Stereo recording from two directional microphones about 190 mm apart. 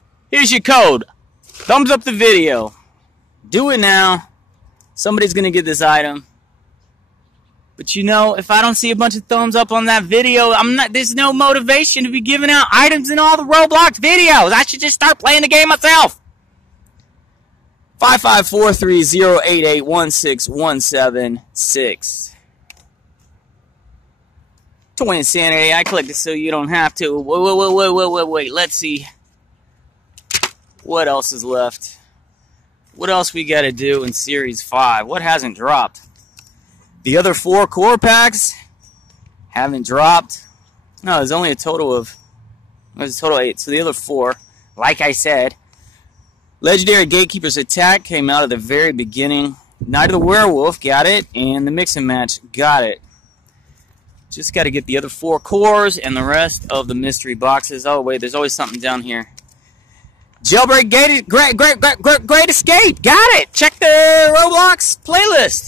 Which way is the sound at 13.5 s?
Centre (ahead or behind).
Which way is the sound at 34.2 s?
5° left (ahead or behind).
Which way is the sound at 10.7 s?
Centre (ahead or behind).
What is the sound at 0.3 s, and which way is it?
Speech, 5° left (ahead or behind).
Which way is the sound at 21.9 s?
10° left (ahead or behind).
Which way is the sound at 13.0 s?
15° right (ahead or behind).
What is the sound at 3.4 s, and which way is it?
Speech, 20° left (ahead or behind).